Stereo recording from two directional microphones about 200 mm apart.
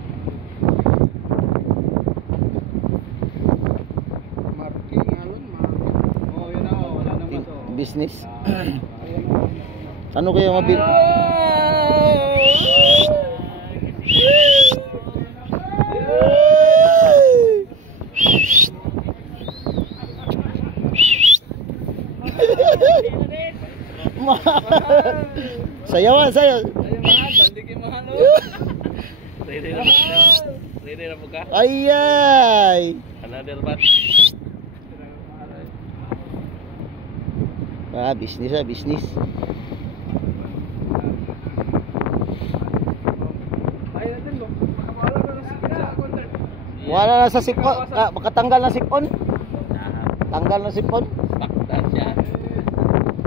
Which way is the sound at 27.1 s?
45° right (ahead or behind).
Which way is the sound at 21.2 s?
35° right (ahead or behind).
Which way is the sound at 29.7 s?
45° right (ahead or behind).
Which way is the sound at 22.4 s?
40° right (ahead or behind).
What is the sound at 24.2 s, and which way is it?
Speech, 40° right (ahead or behind).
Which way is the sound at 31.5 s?
45° right (ahead or behind).